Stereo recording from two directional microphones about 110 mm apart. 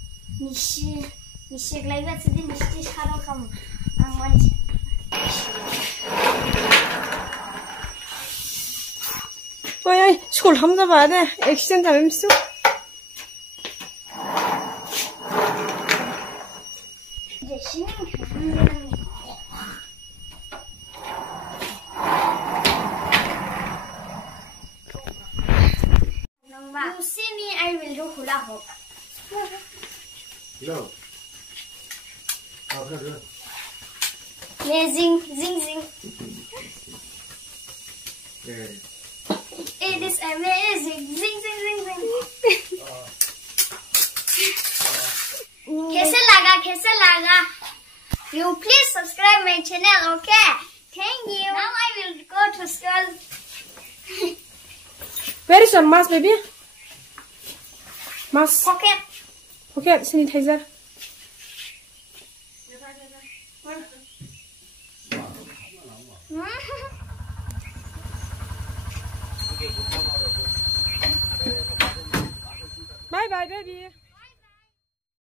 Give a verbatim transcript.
Nishi, nishi gleich wird sie nicht die Schadung kommen. Und ôi ôi, school không ra bà nè, extend làm em xuống. You see me, I will do hula hoop. No. Okay. Yeah, zing, zing, zing. Yeah. It is amazing. Zing, zing, zing, zing. कैसे लगा कैसे लगा? You please subscribe my channel, okay? Thank you. Now I will go to school. Where is your mask, baby? Mask. Pocket. Pocket sanitizer. Bye bye, baby.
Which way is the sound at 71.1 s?
20° left (ahead or behind).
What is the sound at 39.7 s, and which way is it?
A child's voice, centre (ahead or behind).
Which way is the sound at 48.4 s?
5° left (ahead or behind).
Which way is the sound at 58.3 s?
35° right (ahead or behind).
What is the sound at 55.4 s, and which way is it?
A woman's voice, 30° right (ahead or behind).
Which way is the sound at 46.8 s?
20° left (ahead or behind).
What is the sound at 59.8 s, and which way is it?
A woman's voice, 40° right (ahead or behind).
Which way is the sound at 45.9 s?
Centre (ahead or behind).